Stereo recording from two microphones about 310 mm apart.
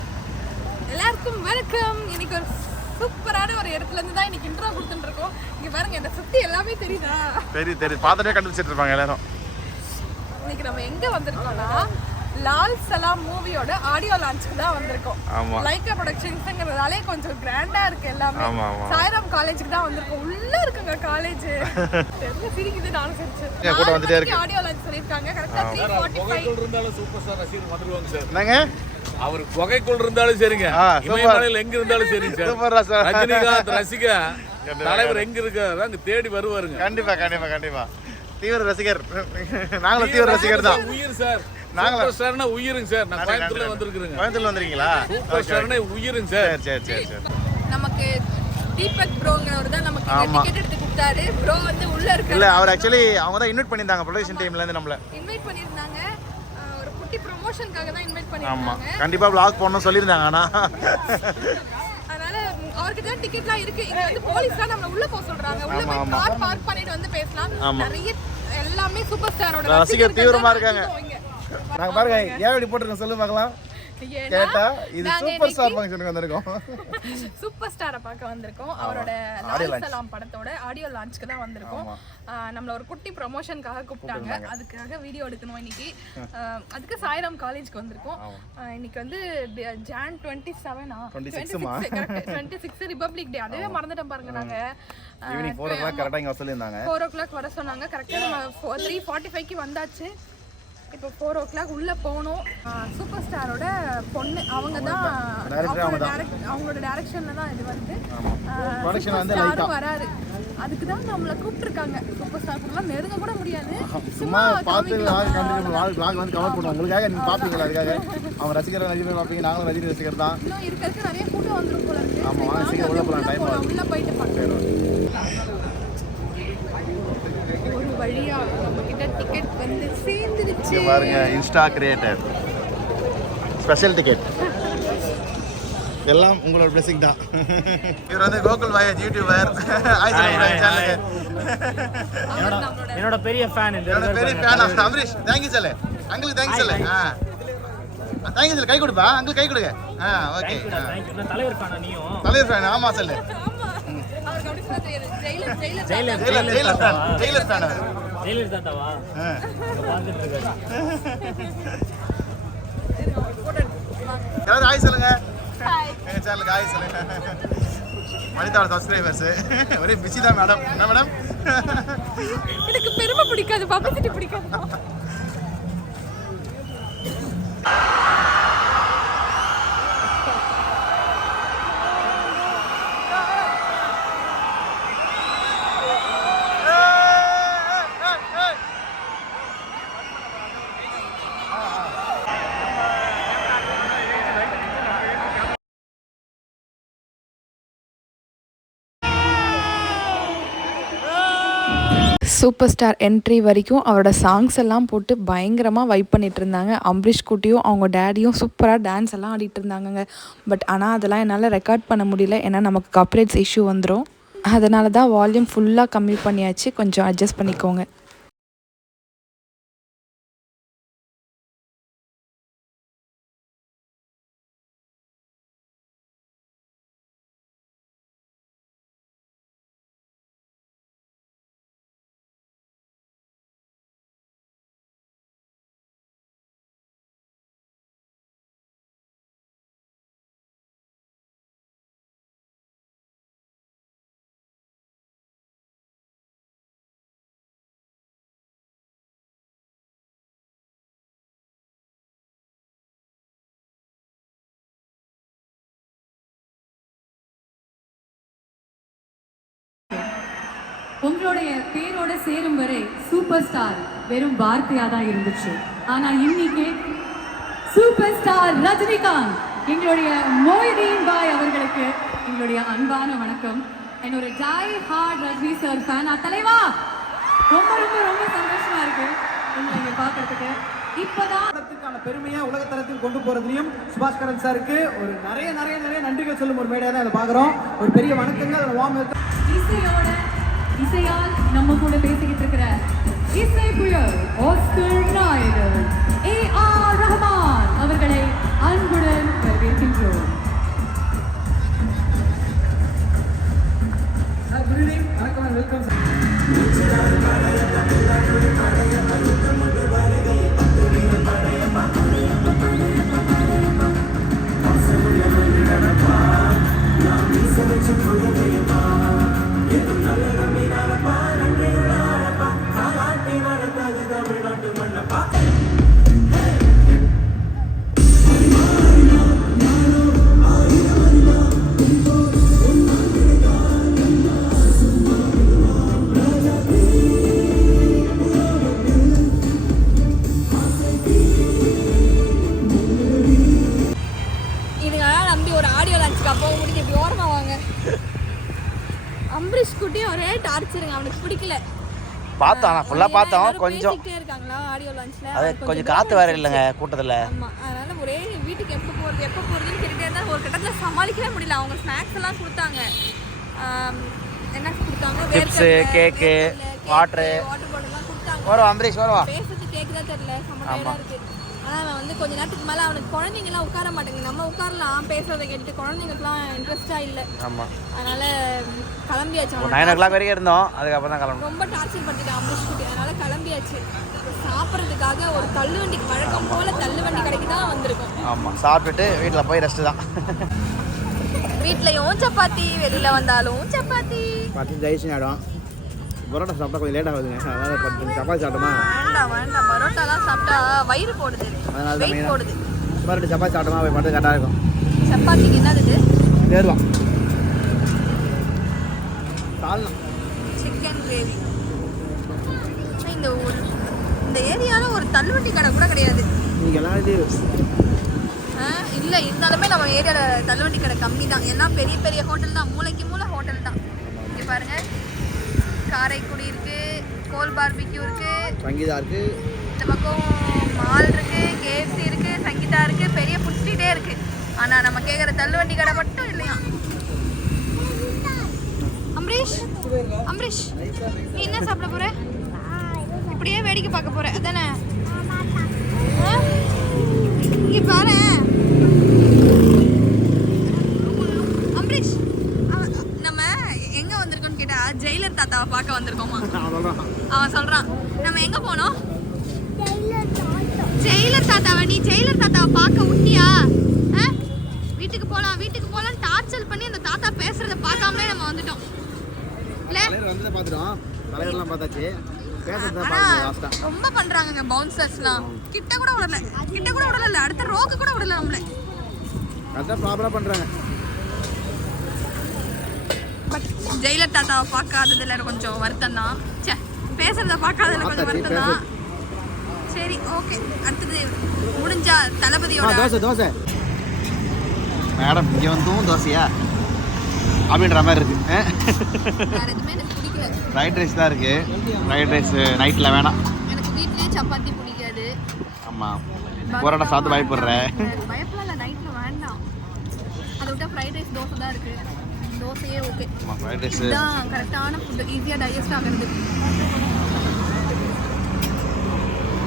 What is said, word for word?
எல்லாருக்கும் வணக்கம். இன்னைக்கு ஒரு சூப்பரான ஒரு இடத்துல இருந்து தான் இன்னைக்கு இன்ட்ரோ கொடுத்துட்டு இருக்கோம். இங்க பாருங்க, என்ன சுத்தி எல்லாமே தெரியுதா? தெரியும் தெரியும், பார்த்துட்டே கண்டுபிடிச்சிட்டு இருப்பாங்க எல்லாரும். இன்னைக்கு நம்ம எங்க வந்திருக்கோம்னா லால் சலாம் மூவியோட ஆடியோ லான்ச்சுக்கு தான் வந்திருக்கோம். லைக்கா ப்ரொடக்ஷன்ஸ்ங்கிறதாலே கொஞ்சம் கிராண்டா இருக்கு எல்லாமே. சாய்ராம் காலேஜுக்கு தான் வந்திருக்கோம். உள்ள இருக்குங்க காலேஜ். தெரியல சிரிக்குது, நானும் சிரிச்சேன். கூட வந்துட்டே இருக்கு. ஆடியோ லான்ச் சொல்லிருக்காங்க. கரெக்ட்டா மூன்று நாற்பத்தி ஐந்து இருந்தாலும் சூப்பர் ஸ்டார் ரஷீத் வந்துருவாங்க சார். என்னங்க அவர் குகைக்குள் இருந்தாலும் சரிங்க, இமயமலையில எங்க இருந்தாலும் சரிங்க sir. Super sir. Rajinikanth Rasika தலைவர் எங்க இருக்காரு அங்க தேடி வருவாருங்க. கண்டிப்பா கண்டிப்பா கண்டிப்பா. தீவிர ரசிகர். நாங்களும் தீவிர ரசிகர் தான். உயிர் சார். நாங்களும் ஸ்டார்னா உயிருங்க சார். நான் கோயம்புத்தூர்ல வந்திருக்கேன். கோயம்புத்தூர்ல வந்திருக்கீங்களா? Super ஸ்டார்னா உயிருங்க sir. சரி சரி சரி. நமக்கு தீபக் ப்ரோங்கவர் தான் நமக்கு டிக்கெட் எடுத்து கொடுத்தாரு. ப்ரோ வந்து உள்ள இருக்காரு. இல்ல அவர் एक्चुअली அவங்க தான் இன்வைட் பண்ணிருந்தாங்க ப்ரொடக்ஷன் டீம்ல இருந்து நம்மள. இன்வைட் பண்ணிருந்தாங்க. ஒரு குட்டி ப்ரமோஷனுக்காக தான் இன்வைட் பண்ணிருந்தாங்க. ஆமா. கண்டிப்பா vlog போடணும் சொல்லிருந்தாங்க. ஆனா அதனால அவருக்கு தான் டிக்கெட்லாம் இருக்கு. இங்க வந்து போலீஸ்லாம் நம்மள உள்ள போக சொல்றாங்க. உள்ள போய் கார் பார்க் பண்ணிட்டு வந்து பேசலாம். நிறைய எல்லாமே சூப்பர் ஸ்டாரோட ரசிகர் தீவிரமா இருக்காங்க. நாங்க பாருங்க ஏன் இப்படி போட்டுருக்கோம் சொல்லு பார்க்கலாம். கேட்டா இது சூப்பர் ஸ்டார் ஃபங்க்ஷனுக்கு வந்திருக்கோம். சூப்பர் ஸ்டாரை பார்க்க வந்திருக்கோம். அவரோட லால் சலாம் படத்தோட ஆடியோ லான்ச்சுக்கு தான் வந்திருக்கோம். நம்மள ஒரு குட்டி ப்ரமோஷனுக்காக கூப்பிட்டாங்க. அதுக்காக வீடியோ எடுக்கணும் இன்னைக்கு. அதுக்கு சாய்ராம் காலேஜ்க்கு வந்திருக்கோம். இன்னைக்கு வந்து ஜான் இருபத்தி ஏழு ரிபப்ளிக் டே. அதுவே மறந்துட்டோம் பாருங்க. நாங்க ஈவினிங் நாலு o'clock கரெக்ட்டா இங்க சொல்லிருந்தாங்க. நாலு o'clock வர சொன்னாங்க. கரெக்ட்டா நம்ம மூன்று நாற்பத்தி ஐந்து க்கு வந்தாச்சு. இப்போ நாலு o'clock உள்ள போகணும். சூப்பர் ஸ்டாரோட பொண்ணு அவங்க தான், அவங்களோட டைரக்ஷன்ல தான் இது வருது. ப்ரொடக்ஷன் வந்து லைட்டா வராரு. அதுக்கு தான் நம்மள கூப்பிட்டுருக்காங்க. சூப்பர் ஸ்டார் கூட நெருங்க கூட முடியாது. சும்மா பார்த்து லாக் கண்டினியூ லாக் வந்து கவர் பண்ணுவோம். உங்களுக்காக நீங்க பாப்பீங்களா? அதுக்காக அவங்க ரசிகர் ரசிகர் பாப்பீங்க. நாங்களும் ரசிகர் ரசிகர் தான். இன்னும் இருக்க இருக்க நிறைய கூட்டம் வந்துரும் போல இருக்கு. ஆமா வாங்க சீக்கிரம் உள்ள போலாம். டைம் ஆகுது. உள்ள போயிட்டு பார்க்கலாம். ஒரு வழியா நம்ம கிட்ட டிக்கெட் வந்து சேர்ந்துருச்சு. பாருங்க இன்ஸ்டா கிரியேட்டர் ஸ்பெஷல் டிக்கெட். எல்லாம் உங்களோட பிளெஸிங் தான். இவர் வந்து கோகுல் வாயேஜ் யூடியூபர். என்னோட பெரிய ஃபேன். என்னோட பெரிய fan Amrish. Thank you Chale. Uncle thank you Chale. Ah thank you Chale. கை கொடுப்பா அங்கிள், கை கொடுங்க. ஆ ஓகே. Thank you. நான் தலைவர் ஃபேன். நீயும் தலைவர் ஃபேன்? ஆமா சலே. அவருக்கு அப்படி சொல்ல தெரியாது. Jailer Jailer Jailer Jailer fan. Jailer fan. Jailer தாத்தாவா? ஆ பாத்துட்டு இருக்காரு. யார் ஹாய் சொல்லுங்க. ஹாய். எங்க சேனலுக்கு ஹாய் சொல்லுங்க. மணிதாவோட சப்ஸ்கிரைபர்ஸ். ஒரே பிஸி தான் மேடம். என்ன மேடம்? எனக்கு பெருமை பிடிக்காது, பப்ளிசிட்டி பிடிக்காது. சூப்பர் ஸ்டார் என்ட்ரி வரைக்கும் அவரோட சாங்ஸ் எல்லாம் போட்டு பயங்கரமாக வைப் பண்ணிட்டு இருந்தாங்க. அம்பரீஷ் குட்டியும் அவங்க டேடியும் சூப்பராக டான்ஸ் எல்லாம் ஆடிட்டு இருந்தாங்க. பட் ஆனால் அதெல்லாம் என்னால் ரெக்கார்ட் பண்ண முடியல. ஏன்னா நமக்கு காப்பிரைட்ஸ் இஷ்யூ வந்துடும். அதனால தான் வால்யூம் ஃபுல்லாக கம்மி பண்ணியாச்சு. கொஞ்சம் அட்ஜஸ்ட் பண்ணிக்கோங்க. உங்களுடைய பேரோட சேரும் வரை சூப்பர் ஸ்டார் வெறும் வார்த்தையா தான் இருந்துச்சு. ஆனா இன்னைக்கு சூப்பர் ஸ்டார் ரஜினிகாந்த் எங்களுடைய மொய்தீன் பாய் அவர்களுக்கு எங்களுடைய அன்பான வணக்கம். என்னோட die hard Rajini sir fan தலைவா ரொம்ப ரொம்ப ரொம்ப சந்தோஷமா இருக்கு உங்களை இங்க பாக்குறதுக்கு. இப்பதான் பெருமையா உலகத்தரத்தில் கொண்டு போறதுலயும் சுபாஷ்கரன் சாருக்கு ஒரு நிறைய நிறைய நிறைய நன்றிகள் சொல்லும் ஒரு மேடையா தான் அதை பாக்குறோம். ஒரு பெரிய வணக்கங்கள். இசையோட இசையால் நம்ம கூட பேசிக்கிட்டு இருக்கிற இசை புயல் ஆஸ்கர் நாயகன் ஏ ஆர் ரஹ்மான் அவர்களை அன்புடன் வரவேற்கின்றோம். குட் ஈவினிங், வணக்கம், வெல்கம் சார். அம்பரீஷ் குட்டி ஒரே டார்ச்சருங்க, அவனுக்கு பிடிக்கல. பார்த்தோம், நான் ஃபுல்லா பார்த்தோம். கொஞ்சம் இருக்காங்களா ஆடியோ லான்ச்ல, அது கொஞ்சம் காத்து வேற இல்லங்க கூட்டத்துல. ஆமா, அதனால ஒரே வீட்டுக்கு எப்ப போறது எப்ப போறதுன்னு கேட்டுட்டே இருந்தா ஒரு கட்டத்துல சமாளிக்கவே முடியல. அவங்க ஸ்நாக்ஸ் எல்லாம் கொடுத்தாங்க. என்ன கொடுத்தாங்க? Chips, cake, water water bottle எல்லாம் கொடுத்தாங்க. வர அம்பரீஷ் வரவா, பேசுறது கேக்குதா தெரியல, சமட்டா இருக்கு. ஆனா வந்து கொஞ்ச நேரத்துக்கு மேல அவனுக்கு குழந்தைங்க எல்லாம் உட்கார மாட்டேங்குது. நம்ம உட்காரலாம், பேசுறதை கேட்டுட்டு குழந்தைங்களுக்குலாம் இன்ட்ரெஸ்டா இல்ல. ஆமா, அதனால கிளம்பியாச்சு. நைன் ஓ கிளாக் வரைக்கும் இருந்தோம், அதுக்கப்புறம் தான் கிளம்பணும். ரொம்ப டார்ச்சர் பண்ணிட்டான் அம்பரீஷ் குட்டி, அதனால கிளம்பியாச்சு. சாப்பிட்றதுக்காக ஒரு தள்ளுவண்டி, வழக்கம் போல தள்ளுவண்டி கடைக்கு தான் வந்திருக்கோம். ஆமா, சாப்பிட்டுட்டு வீட்டுல போய் ரெஸ்ட் தான். வீட்லயும் சப்பாத்தி, வெளியில வந்தாலும் சப்பாத்தி. பத்து டைஷன் ஆடும். பரோட்டா சாப்பிட்டா கொஞ்சம் லேட் ஆகுதுங்க, அதனால பத்து சப்பாத்தி சாப்பிட்டோமா? வேண்டாம் வேண்டாம், பரோட்டாலாம் சாப்பிட்டா வயிறு போடுது, அதனால வெயிட் போடுது. பரோட்டா சப்பாத்தி சாப்பிட்டோமா போய் பட்டு கரெக்டாக இருக்கும். சப்பாத்திக்கு என்னது இது? தேர்வா சால்னா சிக்கன் கிரேவி. இந்த ஒரு இந்த ஏரியாவில் ஒரு தள்ளுவண்டி கடை கூட கிடையாது. இங்கெல்லாம் இது இல்லை, இருந்தாலுமே நம்ம ஏரியாவில் தள்ளுவண்டி கடை கம்மி தான். எல்லாம் பெரிய பெரிய ஹோட்டல் தான், மூளைக்கு மூளை ஹோட்டல் தான். இங்கே பாருங்க, காரைக்குடி இருக்கு, கோல் பார்பிக்யூ இருக்கு, சங்கீதா இருக்கு, இந்த பக்கம் மால் இருக்கு, கேஎஃப்சி இருக்கு, சங்கீதா இருக்கு, பெரிய ஃபுட் ஸ்ட்ரீட்டே இருக்கு. ஆனா நம்ம கேக்குற தள்ளுவண்டி கடை மட்டும் இல்லையா. அம்பரீஷ் அம்பரீஷ் நீ என்ன சாப்பிட போற? இப்படியே வேடிக்கை பார்க்க போற அதானே? இங்க பாரு அம்பரீஷ், நம்ம எங்க வந்திருக்கோம்னு கேட்டா ஜெயிலர் தாத்தாவை பார்க்க வந்திருக்கோமா? அவன் சொல்றான் நம்ம எங்க போனோம்? ஜெயிலர் தாத்தாவை. நீ ஜெயிலர் தாத்தாவை பார்க்க விட்டியா? வீட்டுக்கு போலாம் வீட்டுக்கு போலாம் டார்ச்சர் பண்ணி அந்த தாத்தா பேசுறத பார்க்காமலே நம்ம வந்துட்டோம். இல்ல வந்து பாத்துறோம், தலையெல்லாம் பார்த்தாச்சு, பேசுறத பார்க்க லாஸ்டா ரொம்ப பண்றாங்கங்க பவுன்சர்ஸ்லாம். கிட்ட கூட விடல, கிட்ட கூட விடல, அடுத்த ரோக்கு கூட விடல நம்மள. அத ப்ராப்பரா பண்றாங்க. பட் ஜெயிலர் தாத்தாவை பார்க்காததுல கொஞ்சம் வருத்தம் தான். சே, பேசுறத பார்க்காததுல கொஞ்சம் வருத்தம் தான். சரி, ஓகே, அடுத்தது முடிஞ்சா தளபதியோட தோசை. தோசை மேடம், இங்க வந்தும் தோசையா அப்படின்ற மாதிரி இருக்கு. வேற எதுவுமே எனக்கு பிடிக்கல. ஃப்ரைட் ரைஸ் தான் இருக்கு. ஃப்ரைட் ரைஸ் நைட்ல வேணாம். எனக்கு வீட்லயே சப்பாத்தி பிடிக்காது. ஆமா, பரோட்டா சாப்பிட்டு பயப்படுறேன். பயப்படல, நைட்ல வேண்டாம். அதை விட்டா ஃப்ரைட் ரைஸ், தோசை தான் இருக்கு. தோசையே ஓகே. ஆமா, ஃப்ரைட் ரைஸ் தான் கரெக்டான ஃபுட், ஈஸியா டைஜஸ்ட் ஆகுது.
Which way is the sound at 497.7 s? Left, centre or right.
Centre.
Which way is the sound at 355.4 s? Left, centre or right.
Centre.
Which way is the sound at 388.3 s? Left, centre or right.
Centre.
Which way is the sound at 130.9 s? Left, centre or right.
Centre.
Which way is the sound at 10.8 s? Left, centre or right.
Centre.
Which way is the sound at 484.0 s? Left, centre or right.
Centre.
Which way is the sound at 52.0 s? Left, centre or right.
Centre.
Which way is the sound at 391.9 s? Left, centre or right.
Centre.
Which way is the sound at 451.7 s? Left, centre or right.
Centre.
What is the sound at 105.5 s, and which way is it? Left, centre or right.
Speech, centre.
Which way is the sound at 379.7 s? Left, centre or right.
Centre.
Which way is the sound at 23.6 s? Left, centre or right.
Centre.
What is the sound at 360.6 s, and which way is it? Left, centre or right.
Speech, centre.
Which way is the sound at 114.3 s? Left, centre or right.
Centre.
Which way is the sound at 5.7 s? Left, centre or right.
Centre.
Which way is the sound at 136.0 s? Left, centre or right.
Right.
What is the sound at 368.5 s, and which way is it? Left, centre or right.
Speech, centre.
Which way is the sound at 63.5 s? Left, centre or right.
Centre.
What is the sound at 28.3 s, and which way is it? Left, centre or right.
Speech, centre.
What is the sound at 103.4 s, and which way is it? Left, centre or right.
Speech, centre.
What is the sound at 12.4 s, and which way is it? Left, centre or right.
Speech, centre.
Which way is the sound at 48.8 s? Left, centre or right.
Centre.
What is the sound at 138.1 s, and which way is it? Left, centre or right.
A man's voice, centre.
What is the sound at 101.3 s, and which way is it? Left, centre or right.
Speech, centre.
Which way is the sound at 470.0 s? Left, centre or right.
Centre.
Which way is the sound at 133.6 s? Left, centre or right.
Centre.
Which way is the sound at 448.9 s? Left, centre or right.
Left.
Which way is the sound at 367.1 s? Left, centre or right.
Centre.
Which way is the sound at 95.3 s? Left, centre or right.
Centre.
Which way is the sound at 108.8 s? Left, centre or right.
Centre.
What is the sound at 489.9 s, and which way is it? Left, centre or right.
Speech, centre.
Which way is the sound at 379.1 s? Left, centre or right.
Centre.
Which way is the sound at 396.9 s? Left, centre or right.
Centre.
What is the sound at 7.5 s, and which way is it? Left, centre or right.
Speech, centre.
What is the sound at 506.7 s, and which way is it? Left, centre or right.
Speech, centre.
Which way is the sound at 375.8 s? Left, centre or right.
Centre.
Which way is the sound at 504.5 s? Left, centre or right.
Centre.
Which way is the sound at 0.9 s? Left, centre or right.
Centre.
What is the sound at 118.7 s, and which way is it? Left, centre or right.
Speech, centre.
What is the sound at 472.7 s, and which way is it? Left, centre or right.
Speech, centre.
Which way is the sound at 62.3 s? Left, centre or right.
Centre.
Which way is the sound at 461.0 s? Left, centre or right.
Centre.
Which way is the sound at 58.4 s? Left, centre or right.
Centre.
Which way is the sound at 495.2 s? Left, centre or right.
Centre.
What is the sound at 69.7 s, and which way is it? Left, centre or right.
Speech, centre.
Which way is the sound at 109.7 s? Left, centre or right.
Centre.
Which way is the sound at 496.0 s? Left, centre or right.
Centre.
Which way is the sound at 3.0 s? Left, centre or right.
Centre.